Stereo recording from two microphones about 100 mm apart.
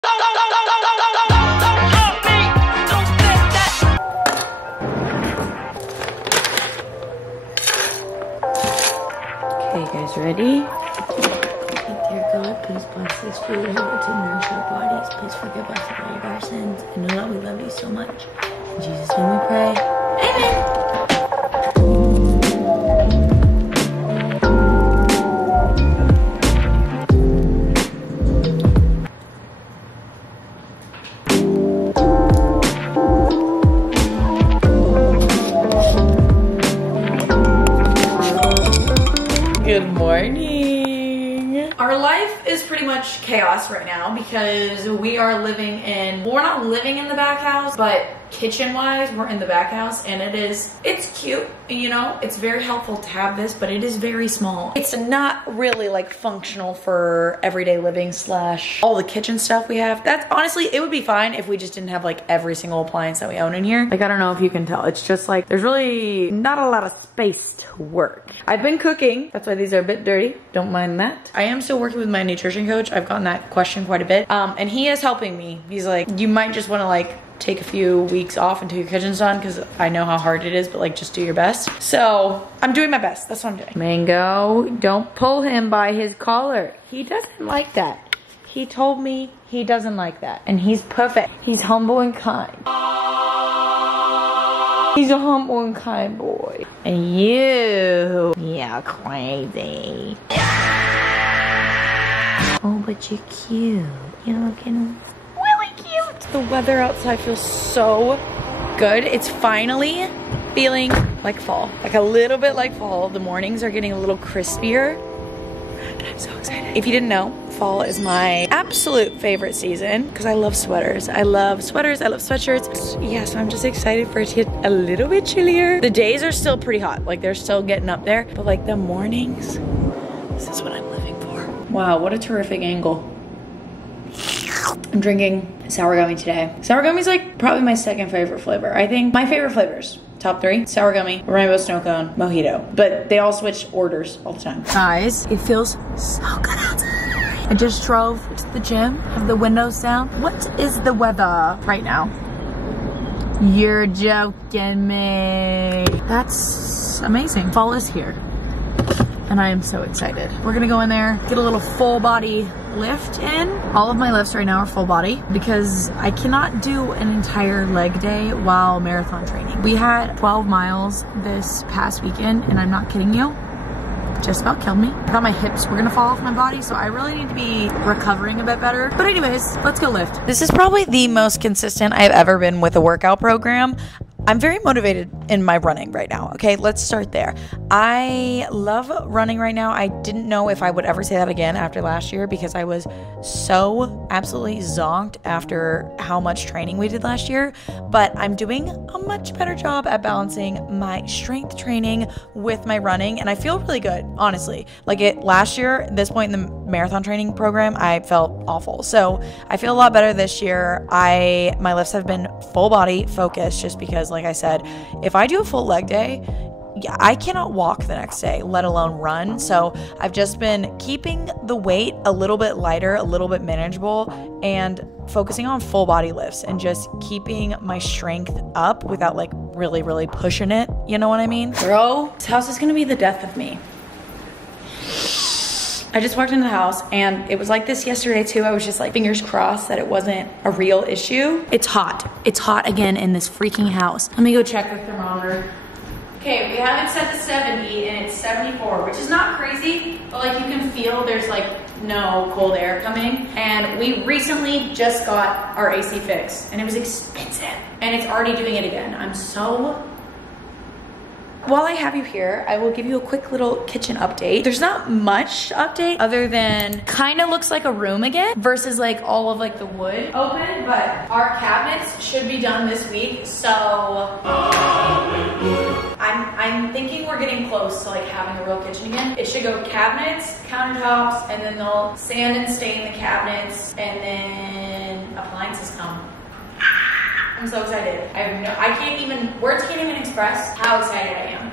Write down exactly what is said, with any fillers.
Okay, guys, ready? Dear God, please bless this food and help it to nourish our bodies. Please forgive us of all of our sins and know that we love you so much. In Jesus' name we pray. Amen. Good morning. Our life is pretty much chaos right now because we are living in, well, we're not living in the back house, but kitchen wise, we're in the back house, and it is, it's cute, you know, it's very helpful to have this, but it is very small. It's not really like functional for everyday living slash all the kitchen stuff we have. That's honestly, it would be fine if we just didn't have like every single appliance that we own in here. Like, I don't know if you can tell. It's just like, there's really not a lot of space to work. I've been cooking. That's why these are a bit dirty. Don't mind that. I am still working with my nutrition coach. I've gotten that question quite a bit. Um, and he is helping me. He's like, you might just want to like take a few weeks off until your kitchen's done because I know how hard it is, but like just do your best. So I'm doing my best. That's what I'm doing. Mango, don't pull him by his collar. He doesn't like that. He told me he doesn't like that. And he's perfect. He's humble and kind. He's a humble and kind boy. And you, yeah, crazy. Oh, but you're cute. You're looking really cute. The weather outside feels so good. It's finally feeling like fall. Like a little bit like fall. The mornings are getting a little crispier. And I'm so excited. If you didn't know, fall is my absolute favorite season because I love sweaters. I love sweaters, I love sweatshirts. Yeah, so I'm just excited for it to get a little bit chillier. The days are still pretty hot, like they're still getting up there, but like the mornings, this is what I'm living for. Wow, what a terrific angle. I'm drinking sour gummy today. Sour gummy is like probably my second favorite flavor. I think my favorite flavors, top three, sour gummy, rainbow snow cone, mojito. But they all switch orders all the time. Guys, it feels so good outside. I just drove to the gym, have the windows down. What is the weather right now? You're joking me. That's amazing. Fall is here. And I am so excited. We're gonna go in there, get a little full body lift in. All of my lifts right now are full body because I cannot do an entire leg day while marathon training. We had twelve miles this past weekend, and I'm not kidding you. Just about killed me. I thought my hips were gonna fall off my body, so I really need to be recovering a bit better. But anyways, let's go lift. This is probably the most consistent I've ever been with a workout program. I'm very motivated in my running right now. Okay, let's start there. I love running right now. I didn't know if I would ever say that again after last year because I was so absolutely zonked after how much training we did last year. But I'm doing a much better job at balancing my strength training with my running, and I feel really good, honestly. Like it last year, at this point in the marathon training program, I felt awful. So I feel a lot better this year. I my lifts have been full body focused just because, like I said, if I do a full leg day, yeah, I cannot walk the next day, let alone run. So I've just been keeping the weight a little bit lighter, a little bit manageable, and focusing on full body lifts and just keeping my strength up without like really, really pushing it. You know what I mean? Bro, this house is gonna be the death of me. I just walked into the house and it was like this yesterday too. I was just like fingers crossed that it wasn't a real issue. It's hot. It's hot again in this freaking house. Let me go check the thermometer. Okay, we have it set to seventy and it's seventy-four, which is not crazy, but like you can feel there's like no cold air coming. And we recently just got our A C fixed and it was expensive and it's already doing it again. I'm so... While I have you here, I will give you a quick little kitchen update. There's not much update other than kind of looks like a room again versus like all of like the wood open, but our cabinets should be done this week. So I'm, I'm thinking we're getting close to like having a real kitchen again. It should go cabinets, countertops, and then they'll sand and stain the cabinets and then appliances come. I'm so excited. I have no, I can't even, words can't even express how excited I am.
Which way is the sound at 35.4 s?
15° left (ahead or behind).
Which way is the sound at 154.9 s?
25° right (ahead or behind).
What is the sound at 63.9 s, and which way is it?
A woman's voice, 15° left (ahead or behind).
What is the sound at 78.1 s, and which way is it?
A woman's voice, centre (ahead or behind).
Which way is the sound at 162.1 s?
25° right (ahead or behind).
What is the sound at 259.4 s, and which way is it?
A woman's voice, centre (ahead or behind).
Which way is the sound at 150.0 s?
20° left (ahead or behind).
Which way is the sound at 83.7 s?
20° left (ahead or behind).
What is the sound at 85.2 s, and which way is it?
A woman's voice, 15° left (ahead or behind).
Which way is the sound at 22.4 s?
Centre (ahead or behind).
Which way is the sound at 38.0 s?
15° left (ahead or behind).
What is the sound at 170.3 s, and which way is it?
A woman's voice, 30° right (ahead or behind).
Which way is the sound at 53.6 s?
15° left (ahead or behind).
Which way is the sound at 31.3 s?
Centre (ahead or behind).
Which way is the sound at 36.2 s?
Centre (ahead or behind).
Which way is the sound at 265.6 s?
10° left (ahead or behind).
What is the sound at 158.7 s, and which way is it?
Speech, 15° left (ahead or behind).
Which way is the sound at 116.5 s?
5° left (ahead or behind).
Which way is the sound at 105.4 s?
15° left (ahead or behind).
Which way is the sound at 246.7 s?
15° left (ahead or behind).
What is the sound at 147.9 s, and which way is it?
A woman's voice, 5° right (ahead or behind).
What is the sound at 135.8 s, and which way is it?
A woman's voice, 10° left (ahead or behind).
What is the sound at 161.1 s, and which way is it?
Speech, 20° left (ahead or behind).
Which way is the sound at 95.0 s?
15° left (ahead or behind).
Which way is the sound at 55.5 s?
15° right (ahead or behind).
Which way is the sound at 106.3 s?
15° right (ahead or behind).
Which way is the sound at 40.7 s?
15° left (ahead or behind).